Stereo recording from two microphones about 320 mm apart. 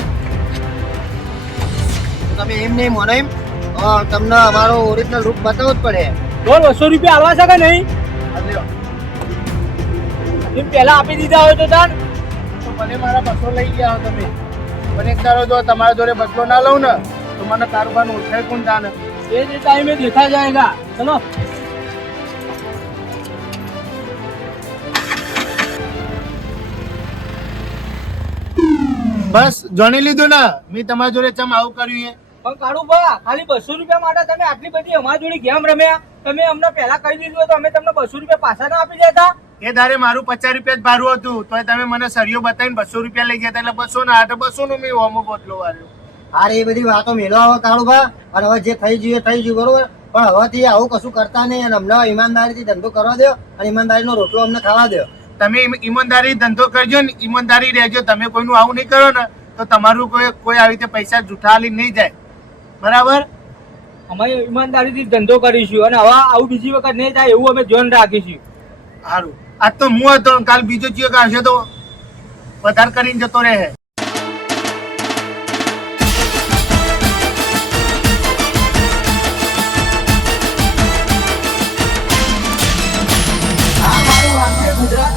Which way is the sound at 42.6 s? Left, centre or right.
Centre.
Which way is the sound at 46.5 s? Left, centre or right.
Centre.